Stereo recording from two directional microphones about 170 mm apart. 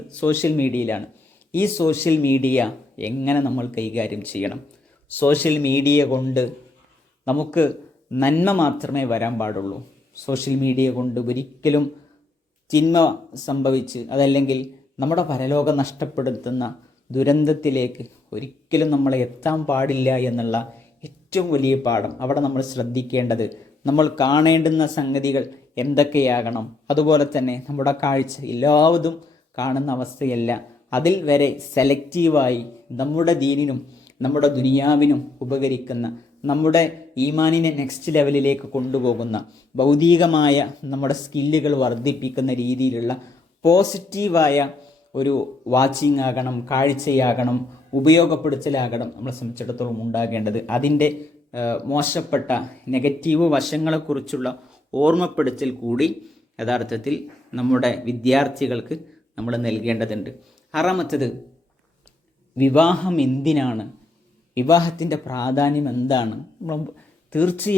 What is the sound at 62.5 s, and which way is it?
A man's voice, 10° left (ahead or behind).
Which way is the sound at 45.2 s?
20° left (ahead or behind).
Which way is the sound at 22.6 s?
20° left (ahead or behind).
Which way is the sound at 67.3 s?
10° left (ahead or behind).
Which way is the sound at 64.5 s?
15° left (ahead or behind).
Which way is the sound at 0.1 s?
10° left (ahead or behind).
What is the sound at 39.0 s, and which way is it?
Speech, 25° left (ahead or behind).